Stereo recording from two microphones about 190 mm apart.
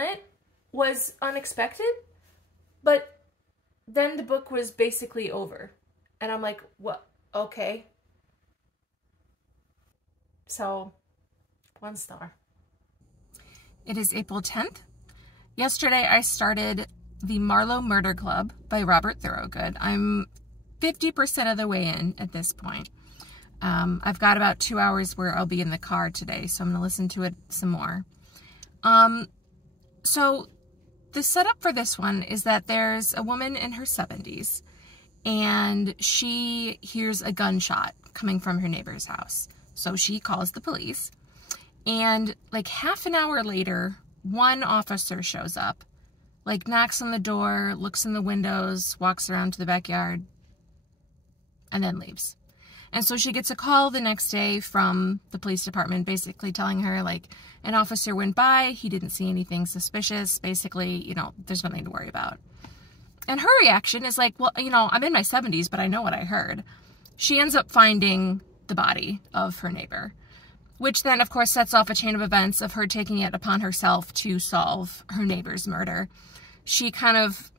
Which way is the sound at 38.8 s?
20° left (ahead or behind).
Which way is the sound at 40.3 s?
15° left (ahead or behind).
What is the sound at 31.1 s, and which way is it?
A woman's voice, 15° left (ahead or behind).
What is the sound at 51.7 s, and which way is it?
Speech, 20° left (ahead or behind).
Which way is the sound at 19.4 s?
20° left (ahead or behind).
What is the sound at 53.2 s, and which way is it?
Speech, 20° left (ahead or behind).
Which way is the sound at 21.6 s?
20° left (ahead or behind).